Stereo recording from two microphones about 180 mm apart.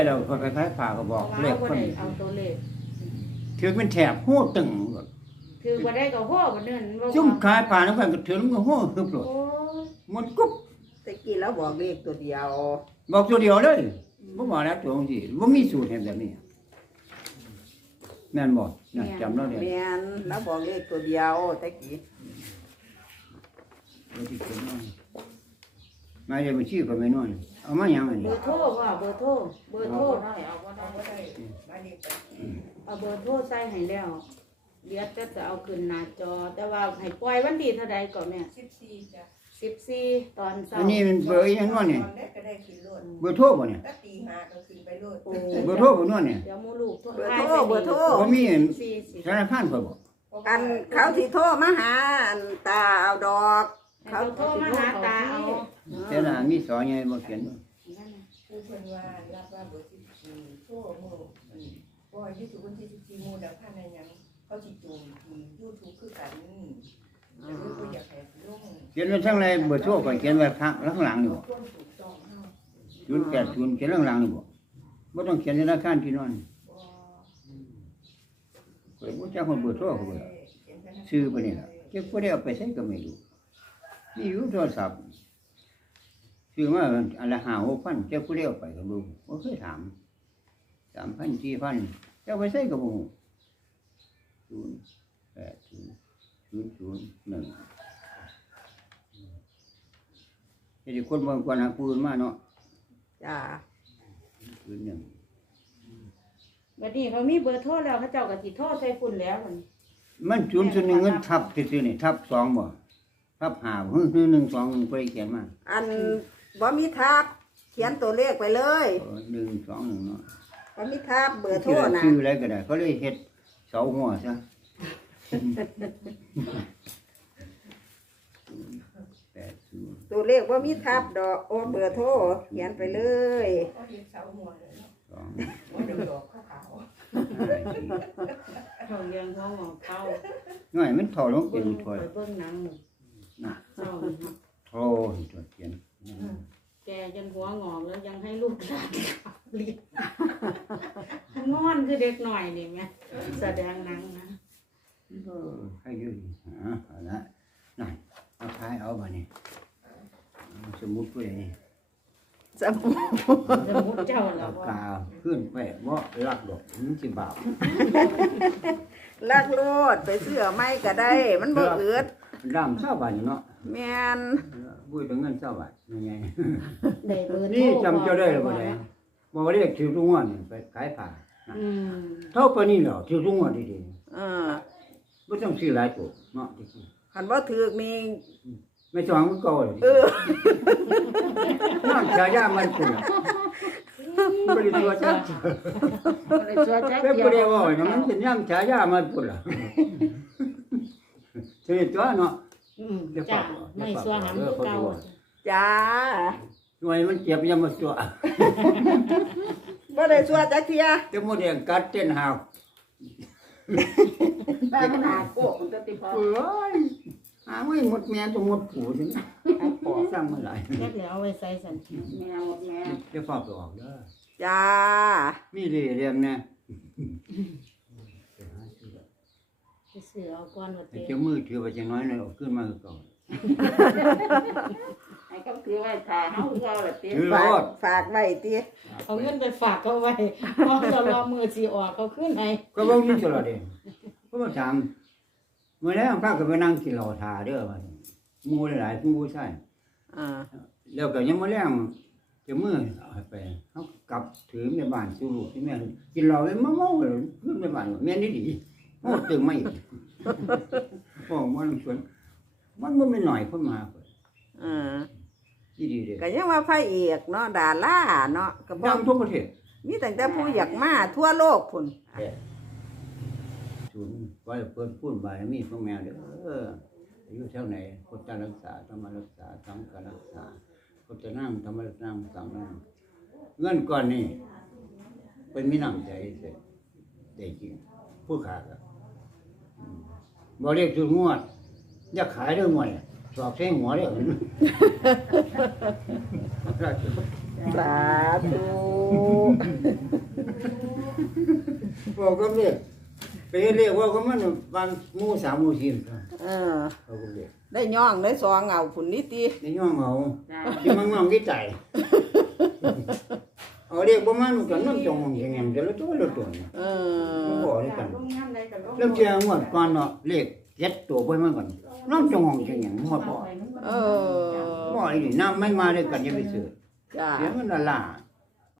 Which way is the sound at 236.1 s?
55° right (ahead or behind).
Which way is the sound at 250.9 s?
Centre (ahead or behind).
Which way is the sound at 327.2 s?
25° right (ahead or behind).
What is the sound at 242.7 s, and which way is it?
Speech, 5° right (ahead or behind).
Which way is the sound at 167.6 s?
10° left (ahead or behind).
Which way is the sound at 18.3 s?
Centre (ahead or behind).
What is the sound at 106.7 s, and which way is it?
A woman's voice, 55° left (ahead or behind).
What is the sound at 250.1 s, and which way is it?
Speech, 15° right (ahead or behind).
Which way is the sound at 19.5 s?
15° left (ahead or behind).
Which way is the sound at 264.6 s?
15° right (ahead or behind).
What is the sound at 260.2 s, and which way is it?
Speech, 15° right (ahead or behind).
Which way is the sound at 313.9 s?
Centre (ahead or behind).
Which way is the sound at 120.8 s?
15° left (ahead or behind).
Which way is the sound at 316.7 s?
25° right (ahead or behind).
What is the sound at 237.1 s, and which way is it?
Speech, centre (ahead or behind).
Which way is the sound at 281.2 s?
Centre (ahead or behind).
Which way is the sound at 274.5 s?
Centre (ahead or behind).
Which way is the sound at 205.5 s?
10° right (ahead or behind).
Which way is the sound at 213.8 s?
15° right (ahead or behind).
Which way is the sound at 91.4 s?
5° left (ahead or behind).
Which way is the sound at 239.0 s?
35° left (ahead or behind).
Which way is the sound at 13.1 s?
Centre (ahead or behind).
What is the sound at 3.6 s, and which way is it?
Speech, centre (ahead or behind).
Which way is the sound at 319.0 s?
Centre (ahead or behind).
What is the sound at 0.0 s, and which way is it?
Speech, 5° left (ahead or behind).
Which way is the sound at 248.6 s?
5° right (ahead or behind).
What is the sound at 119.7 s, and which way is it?
A man's voice, centre (ahead or behind).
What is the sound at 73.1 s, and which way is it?
Speech, 5° left (ahead or behind).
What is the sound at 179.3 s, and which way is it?
Speech, 5° right (ahead or behind).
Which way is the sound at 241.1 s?
35° left (ahead or behind).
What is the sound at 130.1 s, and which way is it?
Speech, 10° left (ahead or behind).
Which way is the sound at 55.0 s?
50° left (ahead or behind).